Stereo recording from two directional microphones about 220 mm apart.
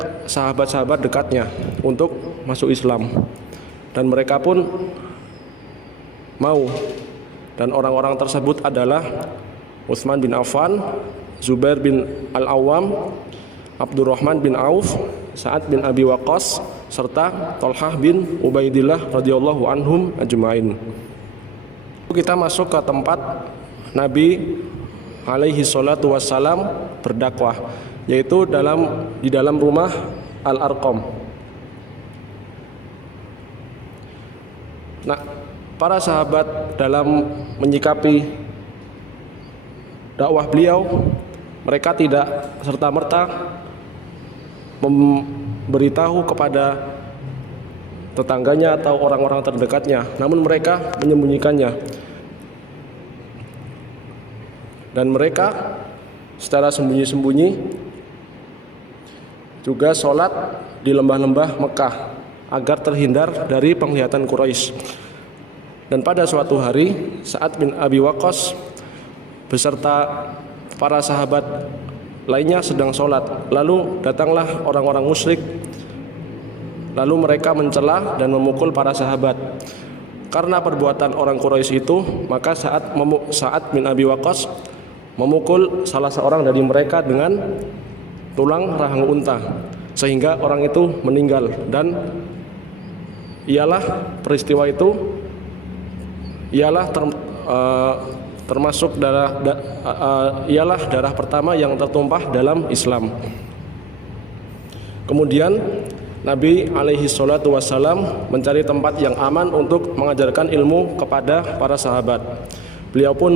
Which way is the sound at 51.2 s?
25° right (ahead or behind).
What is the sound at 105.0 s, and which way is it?
A man's voice, 30° right (ahead or behind).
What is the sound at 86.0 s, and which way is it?
A man's voice, 15° right (ahead or behind).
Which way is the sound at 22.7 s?
35° right (ahead or behind).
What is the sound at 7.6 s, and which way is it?
A man's voice, 40° right (ahead or behind).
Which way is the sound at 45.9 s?
40° right (ahead or behind).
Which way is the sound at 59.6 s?
20° right (ahead or behind).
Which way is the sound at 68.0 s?
35° right (ahead or behind).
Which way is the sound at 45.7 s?
25° right (ahead or behind).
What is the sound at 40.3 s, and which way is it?
A man's voice, 40° right (ahead or behind).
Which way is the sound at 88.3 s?
35° right (ahead or behind).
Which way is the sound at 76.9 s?
30° right (ahead or behind).